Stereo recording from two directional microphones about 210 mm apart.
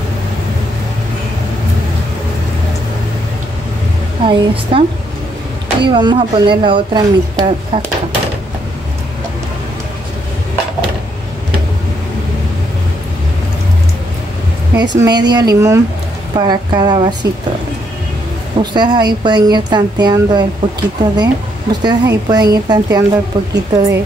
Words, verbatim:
Ahí está. Y vamos a poner la otra mitad acá. Es medio limón para cada vasito. Ustedes ahí pueden ir tanteando el poquito de ustedes ahí pueden ir tanteando el poquito de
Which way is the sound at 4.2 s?
25° right (ahead or behind).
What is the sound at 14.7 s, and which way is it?
Speech, 20° right (ahead or behind).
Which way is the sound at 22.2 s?
20° right (ahead or behind).